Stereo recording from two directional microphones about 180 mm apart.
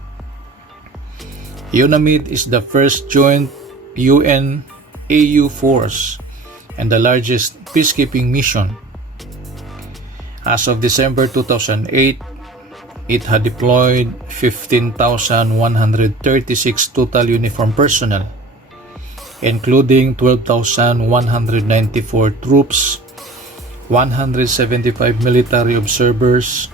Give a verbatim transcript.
UNAMID is the first joint U N A U force and the largest peacekeeping mission. As of December two thousand eight, it had deployed fifteen thousand one hundred thirty-six total uniformed personnel, including twelve thousand one hundred ninety-four troops, one hundred seventy-five military observers,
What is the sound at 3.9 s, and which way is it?
Speech, 45° right (ahead or behind).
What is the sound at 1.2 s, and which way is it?
Music, centre (ahead or behind).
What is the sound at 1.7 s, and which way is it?
Speech, 45° right (ahead or behind).